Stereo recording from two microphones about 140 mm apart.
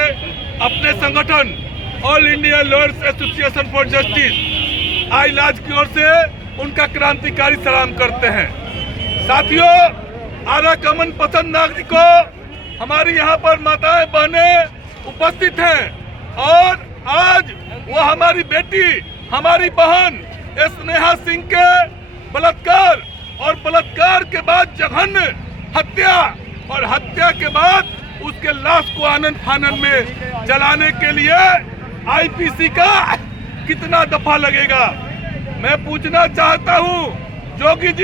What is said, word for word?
अपने संगठन all India lawyers association for justice आइलाज की ओर से उनका क्रांतिकारी सलाम करते हैं। साथियों, आरक अमन पसंद नागरिकों, हमारी यहाँ पर माताएं बहनें उपस्थित हैं और आज वो हमारी बेटी, हमारी बहन स्नेहा सिंह के बलात्कार और बलात्कार के बाद जघन्य हत्या और हत्या के बाद उसके लाश को आनन फानन में जलाने के लिए आईपीसी का कितना दफा लगेगा। मैं पूछना चाहता हूँ, जोगी जी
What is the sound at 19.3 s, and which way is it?
A man's voice, 30° left (ahead or behind).